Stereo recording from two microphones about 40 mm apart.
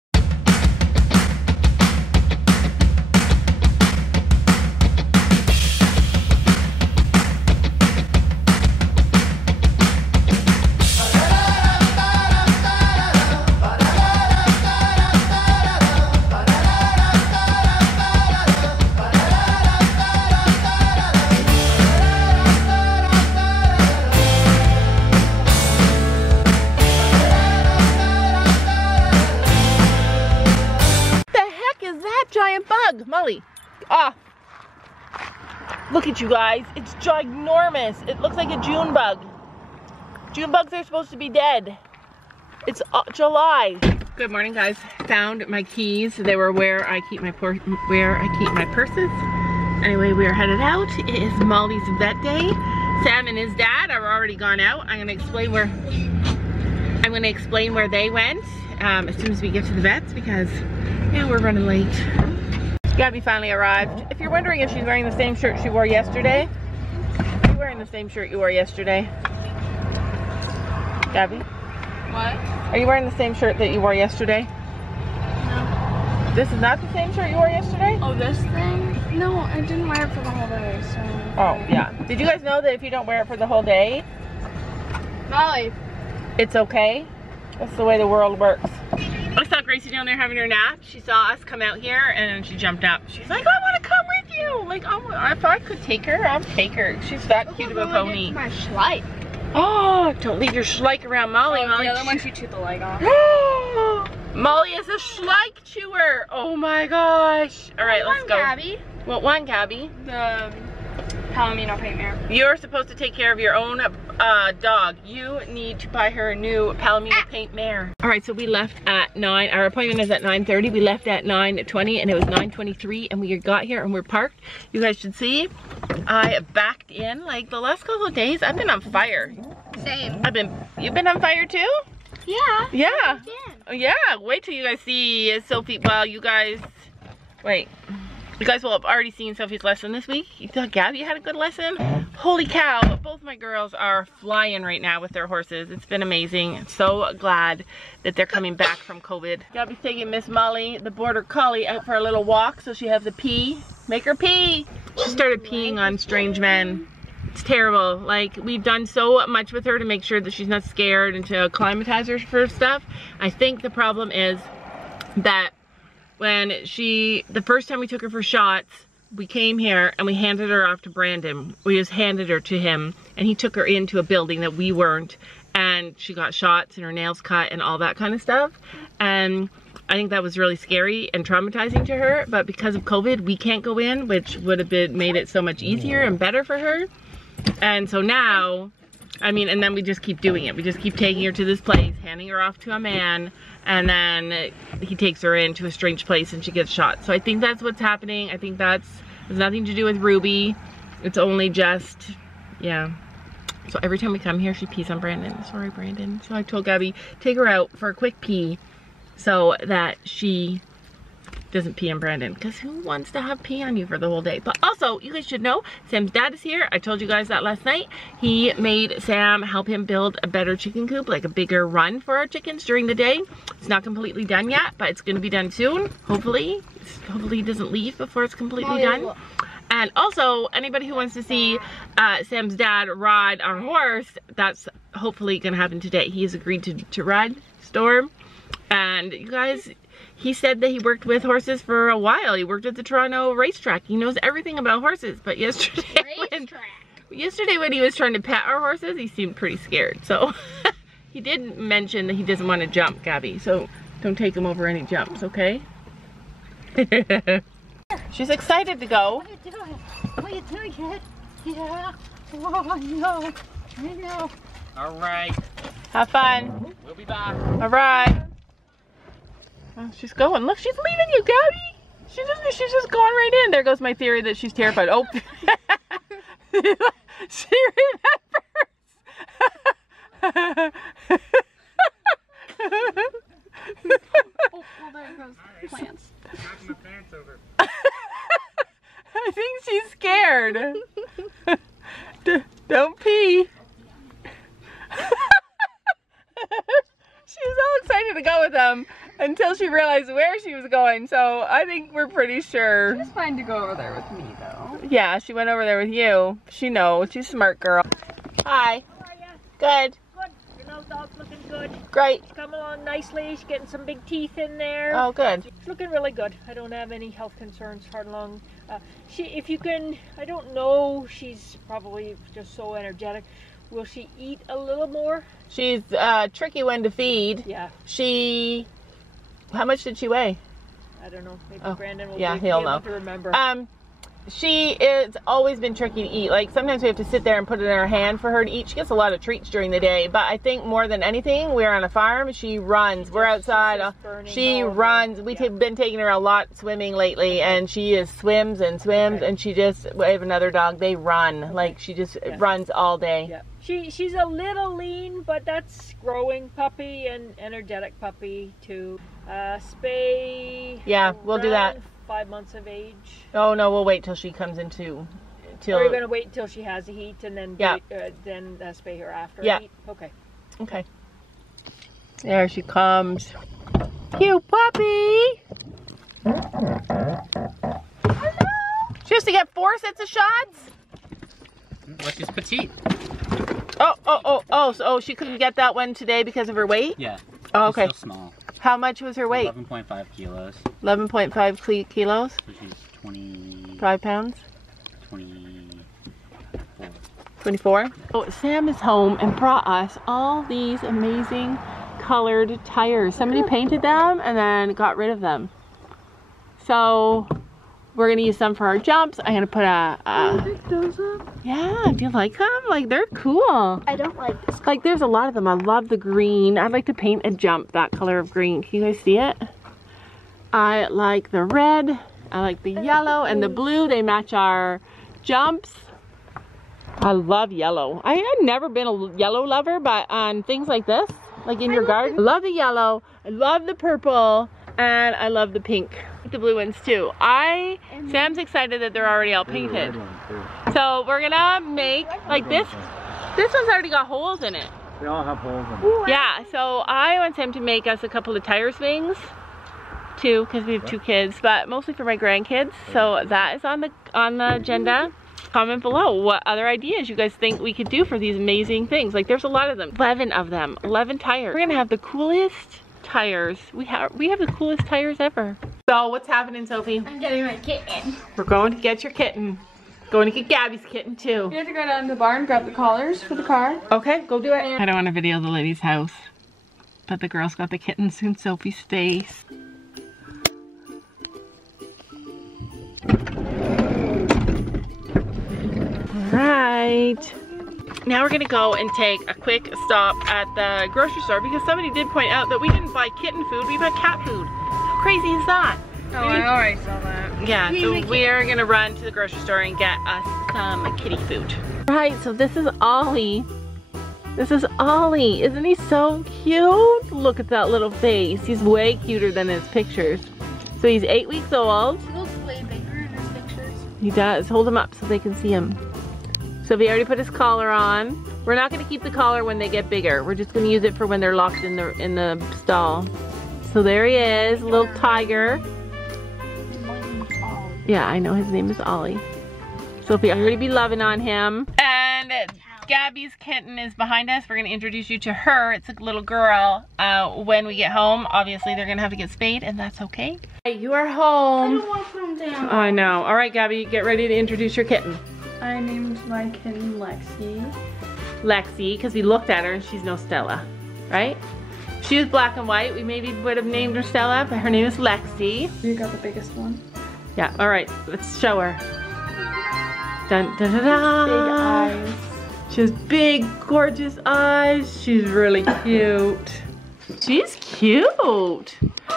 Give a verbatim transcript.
Giant bug, Molly, off. Look at you guys, it's ginormous. It looks like a June bug. June bugs are supposed to be dead. It's uh, July. Good morning, guys. Found my keys. They were where I keep my where I keep my purses. Anyway, we are headed out. It is Molly's vet day. Sam and his dad are already gone out. I'm gonna explain where I'm gonna explain where they went um, as soon as we get to the vets, because yeah, we're running late. Gabby finally arrived. If you're wondering if she's wearing the same shirt she wore yesterday, you're wearing the same shirt you wore yesterday. Gabby? What? Are you wearing the same shirt that you wore yesterday? No. This is not the same shirt you wore yesterday? Oh, this thing? No, I didn't wear it for the whole day, so... Oh, yeah. Did you guys know that if you don't wear it for the whole day, Molly, it's okay? That's the way the world works. I saw Gracie down there having her nap. She saw us come out here and she jumped up. She's like, I want to come with you. Like, oh, if I could take her, I'll take her. She's that cute of a pony. My schleich. Oh, don't leave your schleich around Molly. Oh, Molly. The other one, she chewed the leg off. Molly is a schleich chewer. Oh my gosh. All right, let's go. Gabby. What one, Gabby? The Palomino paint mirror. You're supposed to take care of your own uh, dog. You need to buy her a new Palomino ah. paint mare. All right, so we left at nine. Our appointment is at nine thirty. We left at nine twenty, and it was nine twenty-three, and we got here and we're parked. You guys should see, I backed in. Like the last couple of days, I've been on fire. Same. I've been. You've been on fire too? Yeah. Yeah. Oh yeah. Wait till you guys see Sophie. Well, you guys. Wait. You guys will have already seen Sophie's lesson this week. You thought Gabby had a good lesson? Holy cow, both my girls are flying right now with their horses. It's been amazing. So glad that they're coming back from COVID. Gabby's taking Miss Molly, the border collie, out for a little walk so she has a pee. Make her pee. She started peeing on strange men. It's terrible. Like, we've done so much with her to make sure that she's not scared and to acclimatize her for stuff. I think the problem is that when she, the first time we took her for shots, we came here and we handed her off to Brandon. We just handed her to him and he took her into a building that we weren't, and she got shots and her nails cut and all that kind of stuff. And I think that was really scary and traumatizing to her, but because of COVID, we can't go in, which would have been made it so much easier and better for her. And so now, I mean, and then we just keep doing it. We just keep taking her to this place, handing her off to a man, and then he takes her into a strange place and she gets shot. So I think that's what's happening. I think that's, has nothing to do with Ruby. It's only just, yeah. So every time we come here, she pees on Brandon. Sorry, Brandon. So I told Gabby, take her out for a quick pee so that she doesn't pee on Brandon, because who wants to have pee on you for the whole day? But also, you guys should know, Sam's dad is here. I told you guys that last night. He made Sam help him build a better chicken coop, like a bigger run for our chickens during the day. It's not completely done yet, but it's going to be done soon, hopefully. Hopefully he doesn't leave before it's completely done. And also, anybody who wants to see uh, Sam's dad ride our horse, that's hopefully going to happen today. He has agreed to, to ride Storm. And you guys, he said that he worked with horses for a while. He worked at the Toronto racetrack. He knows everything about horses. But yesterday, when, yesterday when he was trying to pet our horses, he seemed pretty scared. So he did mention that he doesn't want to jump, Gabby. So don't take him over any jumps, okay? She's excited to go. What are you doing? What are you doing, kid? Yeah. Oh, no. I know. All right. Have fun. We'll be back. All right. Oh, she's going. Look, she's leaving you, Gabby. She just, she's just going right in. There goes my theory that she's terrified. Oh. She remembers. Oh, well, there goes plants. Knocking the plants over. I think she's scared. Don't pee. She's all excited to go with them until she realized where she was going. So I think we're pretty sure. She was fine to go over there with me though. Yeah, she went over there with you. She knows. She's a smart girl. Hi. How are you? Good. Good. Your little dog's looking good. Great. She's coming along nicely. She's getting some big teeth in there. Oh, good. She's looking really good. I don't have any health concerns hard along. Uh, she, if you can, I don't know. She's probably just so energetic. Will she eat a little more? She's a uh, tricky one to feed. Yeah. She, how much did she weigh? I don't know. Maybe oh, Brandon will yeah, be he'll able know. to remember. Um, she is always been tricky to eat. Like sometimes we have to sit there and put it in her hand for her to eat. She gets a lot of treats during the day, but I think more than anything, we're on a farm. She runs. She we're outside. Uh, she runs. We've yeah. been taking her a lot swimming lately, and she just swims and swims, okay. and she just, we have another dog, they run. Okay. Like she just yeah. runs all day. Yeah. She, she's a little lean, but that's growing puppy and energetic puppy too. Uh, spay. Yeah, we'll do that. Five months of age. Oh no, we'll wait till she comes into. Till. Or you're gonna wait till she has a heat and then yeah. uh, then uh, spay her after yeah. a heat. Okay. Okay. There she comes. Cute puppy. Hello. She has to get four sets of shots. Well, she's petite. Oh, oh, oh, oh, so oh, she couldn't get that one today because of her weight? Yeah. Oh, okay. She's so small. How much was her weight? eleven point five kilos. eleven point five kilos? So she's twenty-five pounds? twenty-four. twenty-four? So Sam is home and brought us all these amazing colored tires. Somebody painted them and then got rid of them. So we're gonna use some for our jumps. I'm gonna put a, a pick those up. Yeah, do you like them? Like they're cool. I don't like this color. Like there's a lot of them. I love the green. I'd like to paint a jump that color of green. Can you guys see it? I like the red. I like the I yellow like the and the blue. They match our jumps. I love yellow. I, I've never been a yellow lover, but on things like this, like in I your garden, I love the yellow. I love the purple. And I love the pink, the blue ones too. I, Sam's excited that they're already all painted. So we're gonna make, like this, this one's already got holes in it. They all have holes in it. Yeah, so I want Sam to make us a couple of tire swings, too, because we have two kids, but mostly for my grandkids. So that is on the, on the agenda. Comment below what other ideas you guys think we could do for these amazing things. Like there's a lot of them, eleven of them, eleven tires. We're gonna have the coolest tires. We have we have the coolest tires ever. So what's happening, Sophie? I'm getting my kitten. We're going to get your kitten. Going to get Gabby's kitten too. You have to go down to the barn, grab the collars for the car. Okay, go do it. I don't want to video the lady's house, but the girls got the kittens in Sophie's face. All right. Now we're gonna go and take a quick stop at the grocery store because somebody did point out that we didn't buy kitten food, we bought cat food. How crazy is that? Oh, I already saw that. Yeah, so we're gonna run to the grocery store and get us some kitty food. Right, so this is Ollie. This is Ollie. Isn't he so cute? Look at that little face. He's way cuter than his pictures. So he's eight weeks old. He looks way bigger in his pictures. He does. Hold him up so they can see him. So we already put his collar on. We're not gonna keep the collar when they get bigger. We're just gonna use it for when they're locked in the in the stall. So there he is, little tiger. Yeah, I know his name is Ollie. Sophie, I'm gonna be loving on him. And Gabby's kitten is behind us. We're gonna introduce you to her. It's a little girl. Uh, when we get home, obviously they're gonna have to get spayed, and that's okay. You are home. I don't want to come down. I know. All right, Gabby, get ready to introduce your kitten. I named my kitten Lexi. Lexi, because we looked at her and she's no Stella, right? If she was black and white, we maybe would have named her Stella, but her name is Lexi. You got the biggest one. Yeah, all right, let's show her. Dun, dun, dun, dun. Big eyes. She has big, gorgeous eyes. She's really cute. She's cute.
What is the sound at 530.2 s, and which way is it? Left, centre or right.
Speech, centre.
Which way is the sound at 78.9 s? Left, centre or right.
Centre.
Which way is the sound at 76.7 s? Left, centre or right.
Centre.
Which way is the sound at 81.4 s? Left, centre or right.
Centre.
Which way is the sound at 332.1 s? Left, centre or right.
Right.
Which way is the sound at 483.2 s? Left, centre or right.
Centre.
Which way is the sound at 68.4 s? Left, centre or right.
Centre.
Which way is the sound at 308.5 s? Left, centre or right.
Right.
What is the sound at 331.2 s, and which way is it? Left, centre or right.
Speech, right.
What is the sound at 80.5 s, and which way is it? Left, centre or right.
Speech, centre.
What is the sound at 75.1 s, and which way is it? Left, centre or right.
Vehicle, centre.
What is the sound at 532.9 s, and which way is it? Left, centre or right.
Speech, centre.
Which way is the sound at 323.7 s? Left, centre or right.
Centre.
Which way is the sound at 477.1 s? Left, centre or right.
Centre.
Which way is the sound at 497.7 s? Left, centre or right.
Centre.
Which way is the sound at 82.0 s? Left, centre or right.
Centre.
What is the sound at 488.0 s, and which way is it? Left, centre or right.
Speech, centre.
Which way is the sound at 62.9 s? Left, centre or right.
Centre.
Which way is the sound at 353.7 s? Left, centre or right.
Centre.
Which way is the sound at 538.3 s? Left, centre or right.
Centre.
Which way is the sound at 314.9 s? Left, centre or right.
Centre.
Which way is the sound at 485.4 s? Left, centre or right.
Centre.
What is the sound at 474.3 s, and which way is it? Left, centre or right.
A man's voice, left.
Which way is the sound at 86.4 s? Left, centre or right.
Centre.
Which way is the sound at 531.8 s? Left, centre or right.
Centre.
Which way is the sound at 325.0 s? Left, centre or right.
Right.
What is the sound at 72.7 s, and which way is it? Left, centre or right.
Speech, centre.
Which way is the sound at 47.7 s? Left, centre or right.
Centre.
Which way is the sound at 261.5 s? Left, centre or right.
Centre.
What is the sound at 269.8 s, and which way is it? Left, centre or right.
Speech, centre.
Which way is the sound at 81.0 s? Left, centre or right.
Left.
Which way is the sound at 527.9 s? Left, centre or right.
Centre.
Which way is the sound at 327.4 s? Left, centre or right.
Centre.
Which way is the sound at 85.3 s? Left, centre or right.
Right.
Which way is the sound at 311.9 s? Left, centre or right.
Right.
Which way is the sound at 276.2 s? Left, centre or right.
Centre.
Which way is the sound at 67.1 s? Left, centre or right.
Centre.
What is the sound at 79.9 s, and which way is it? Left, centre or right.
Speech, centre.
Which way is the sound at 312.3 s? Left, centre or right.
Centre.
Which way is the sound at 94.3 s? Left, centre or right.
Centre.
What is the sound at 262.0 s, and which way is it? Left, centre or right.
Speech, centre.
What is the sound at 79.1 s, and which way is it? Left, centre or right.
Speech, centre.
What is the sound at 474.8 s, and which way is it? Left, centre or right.
Speech, centre.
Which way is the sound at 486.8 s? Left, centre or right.
Left.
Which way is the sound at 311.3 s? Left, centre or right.
Centre.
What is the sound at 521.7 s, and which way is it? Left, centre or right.
Speech, centre.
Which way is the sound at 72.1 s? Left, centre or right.
Centre.